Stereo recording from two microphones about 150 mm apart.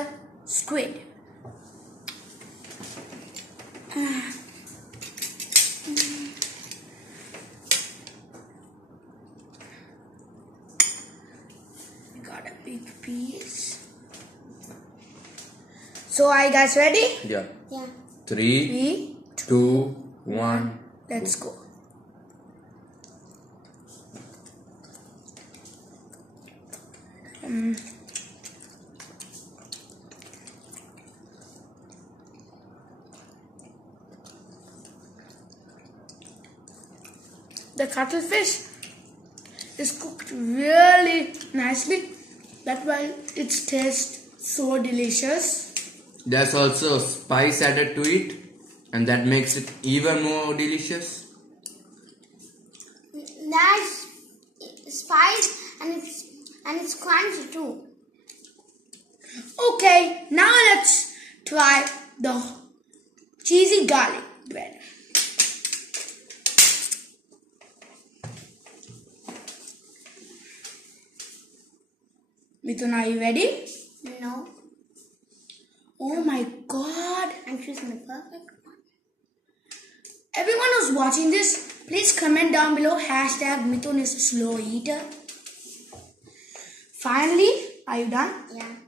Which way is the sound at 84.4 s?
Centre (ahead or behind).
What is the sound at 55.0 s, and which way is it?
A child's voice, 20° right (ahead or behind).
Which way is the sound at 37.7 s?
Centre (ahead or behind).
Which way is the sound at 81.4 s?
Centre (ahead or behind).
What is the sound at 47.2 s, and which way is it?
A man's voice, 30° left (ahead or behind).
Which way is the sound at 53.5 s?
20° right (ahead or behind).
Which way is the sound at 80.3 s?
Centre (ahead or behind).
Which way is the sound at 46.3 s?
40° left (ahead or behind).